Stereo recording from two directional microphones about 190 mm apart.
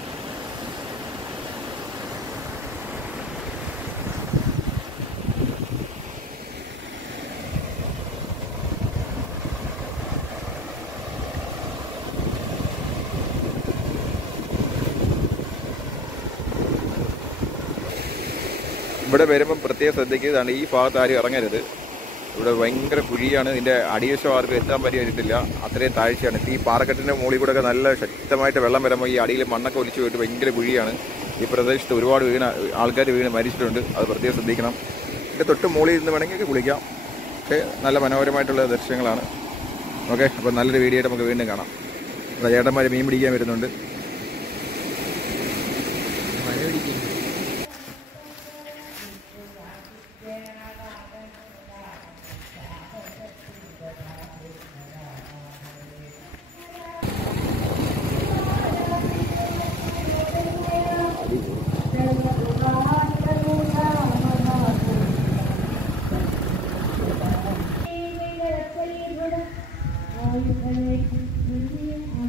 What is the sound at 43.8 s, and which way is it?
Vehicle, 55° right (ahead or behind).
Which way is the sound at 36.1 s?
5° right (ahead or behind).